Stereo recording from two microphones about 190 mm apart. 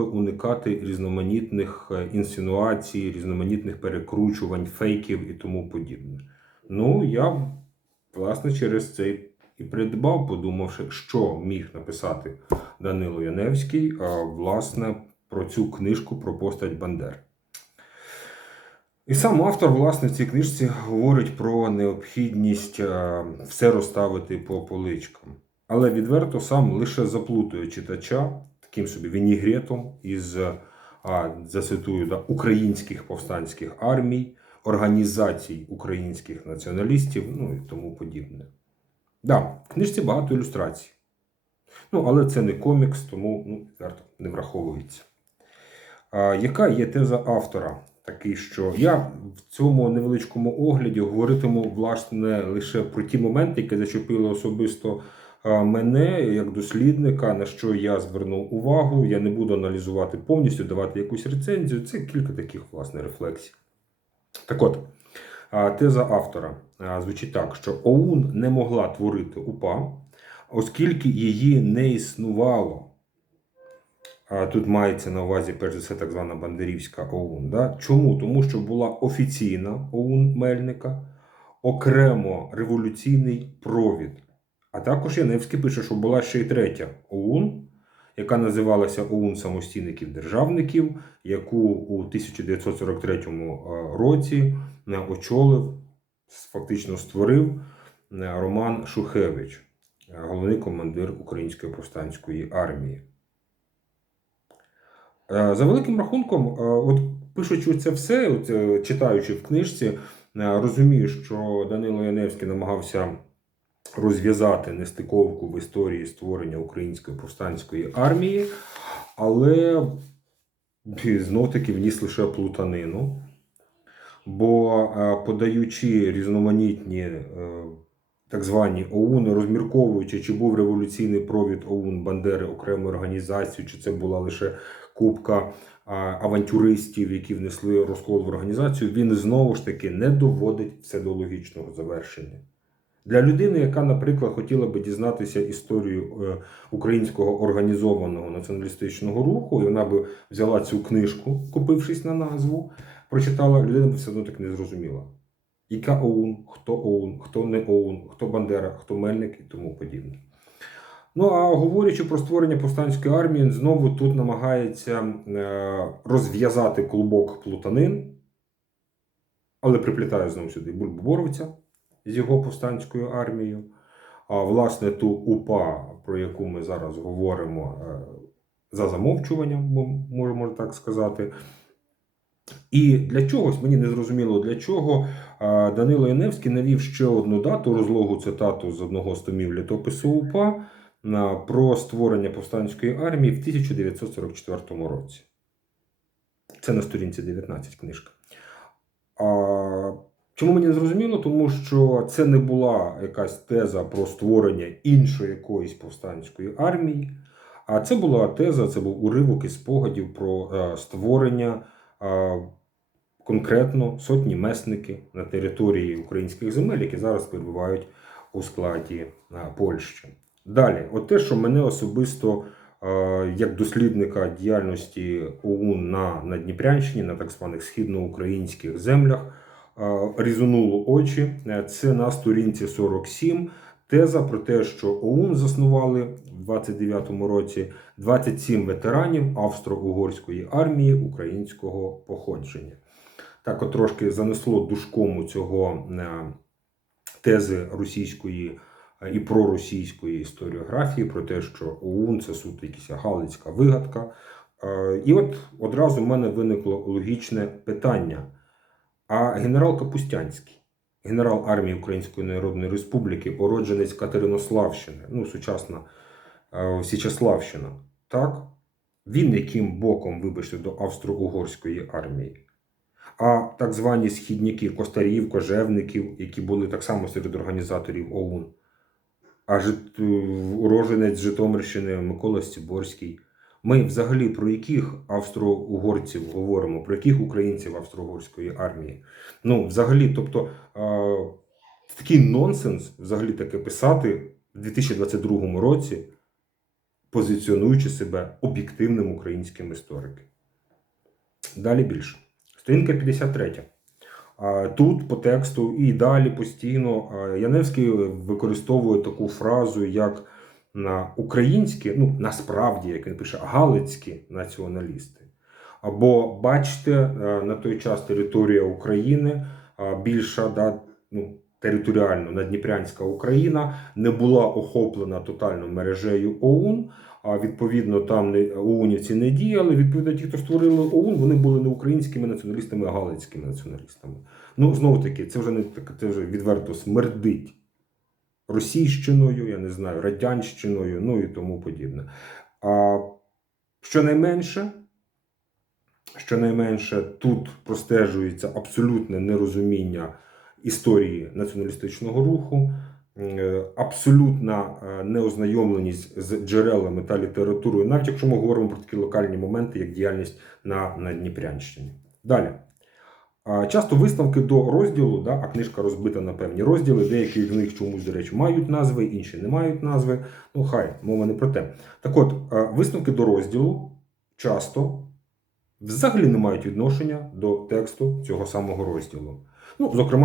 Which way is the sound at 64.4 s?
Centre (ahead or behind).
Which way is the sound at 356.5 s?
15° left (ahead or behind).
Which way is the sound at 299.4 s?
Centre (ahead or behind).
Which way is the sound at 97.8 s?
Centre (ahead or behind).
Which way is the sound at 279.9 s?
Centre (ahead or behind).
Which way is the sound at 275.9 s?
Centre (ahead or behind).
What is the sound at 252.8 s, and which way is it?
Speech, centre (ahead or behind).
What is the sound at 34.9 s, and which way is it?
Speech, centre (ahead or behind).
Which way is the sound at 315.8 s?
15° left (ahead or behind).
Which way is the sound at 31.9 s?
Centre (ahead or behind).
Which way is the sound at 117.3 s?
Centre (ahead or behind).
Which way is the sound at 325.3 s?
5° left (ahead or behind).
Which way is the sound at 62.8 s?
5° left (ahead or behind).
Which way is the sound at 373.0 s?
15° left (ahead or behind).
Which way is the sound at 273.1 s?
Centre (ahead or behind).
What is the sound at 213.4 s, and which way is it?
Speech, 5° left (ahead or behind).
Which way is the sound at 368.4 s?
5° left (ahead or behind).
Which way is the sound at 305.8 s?
5° left (ahead or behind).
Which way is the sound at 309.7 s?
Centre (ahead or behind).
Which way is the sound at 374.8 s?
5° left (ahead or behind).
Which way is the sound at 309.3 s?
20° left (ahead or behind).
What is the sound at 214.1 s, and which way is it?
Speech, 5° left (ahead or behind).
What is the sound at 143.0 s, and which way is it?
Speech, 5° left (ahead or behind).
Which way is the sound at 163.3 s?
15° left (ahead or behind).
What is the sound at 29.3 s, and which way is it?
Speech, 5° left (ahead or behind).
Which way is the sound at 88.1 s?
Centre (ahead or behind).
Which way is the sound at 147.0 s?
15° left (ahead or behind).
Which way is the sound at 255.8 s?
20° left (ahead or behind).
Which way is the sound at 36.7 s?
Centre (ahead or behind).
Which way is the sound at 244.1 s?
15° left (ahead or behind).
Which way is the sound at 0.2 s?
Centre (ahead or behind).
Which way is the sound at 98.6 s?
Centre (ahead or behind).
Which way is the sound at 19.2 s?
Centre (ahead or behind).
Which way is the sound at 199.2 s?
15° left (ahead or behind).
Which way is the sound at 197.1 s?
Centre (ahead or behind).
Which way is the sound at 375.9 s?
5° left (ahead or behind).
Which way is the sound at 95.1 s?
Centre (ahead or behind).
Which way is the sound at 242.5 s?
5° left (ahead or behind).